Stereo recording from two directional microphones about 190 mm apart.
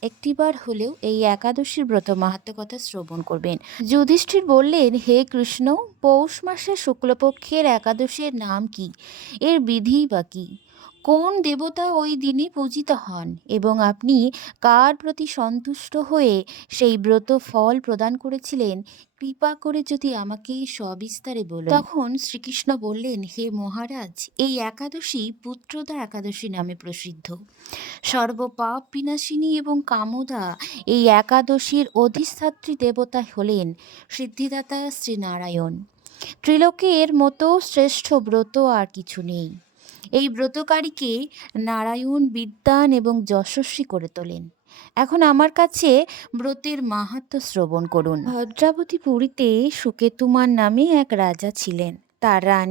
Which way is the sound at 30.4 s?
50° right (ahead or behind).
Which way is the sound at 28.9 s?
45° right (ahead or behind).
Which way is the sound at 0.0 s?
40° right (ahead or behind).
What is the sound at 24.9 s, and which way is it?
A woman's voice, 50° right (ahead or behind).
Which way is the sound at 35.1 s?
45° right (ahead or behind).